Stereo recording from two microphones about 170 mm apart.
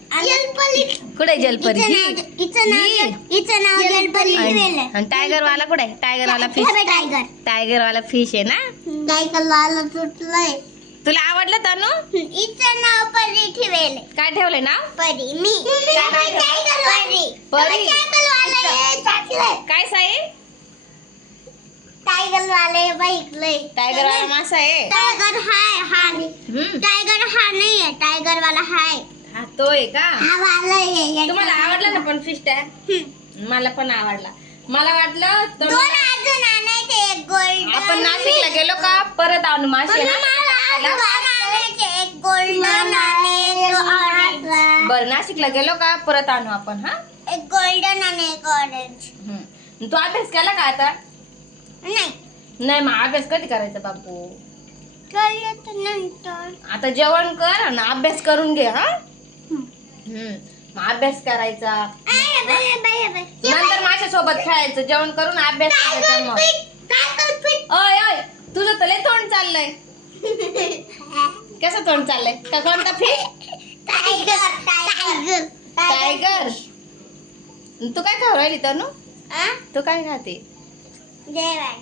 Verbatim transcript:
कुठे जलपरी आणि टायगर वाला कुठे टायगर वाला फिश टायगर टायगर वाला फिश आहे ना टायगर वाला तुटलाय तुला आवडलं तनु हिचं नाव परी ठेवले काय ठेवले नाव परी मी परी परी काय साहेब टायगर वाले बघितले टायगर वाला मासा आहे टायगर हाय हा टायगर हा नाही आहे टायगर वाला हाय हा तो आहे का हा वाला आहे तुम्हाला आवडला ना पण फिश टॅग मला पण आवडला मला वाटलं दोन अजून आणायचे एक गोल्ड आपण नाशिकला गेलो का परत आणू मासे एक गोल्ड बरं नाशिकला गेलो का परत आणू आपण हा एक गोल्डन आणि एक ऑरेंज तू अभ्यास केला का आता नाही नाही मग अभ्यास कधी करायचा बापू नंतर आता जेवण कर आणि अभ्यास करून घे हा मग अभ्यास करायचा नंतर माझ्या सोबत खेळायचं जेवण करून अभ्यास करायचा मग ओय ओय तुझं तर लय तोंड चाललंय कसं तोंड चाललंय का कोणता फिश टायगर टायगर टायगर तू काय खाऊ राहिली तनु तू काय खाते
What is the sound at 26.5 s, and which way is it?
A woman's voice, 40° left (ahead or behind).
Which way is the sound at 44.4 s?
25° right (ahead or behind).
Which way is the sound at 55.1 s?
5° right (ahead or behind).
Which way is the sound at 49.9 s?
15° left (ahead or behind).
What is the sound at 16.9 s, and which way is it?
A child's voice, 15° right (ahead or behind).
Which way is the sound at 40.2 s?
25° right (ahead or behind).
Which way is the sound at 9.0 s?
25° right (ahead or behind).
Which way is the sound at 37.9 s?
5° left (ahead or behind).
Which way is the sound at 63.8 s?
10° left (ahead or behind).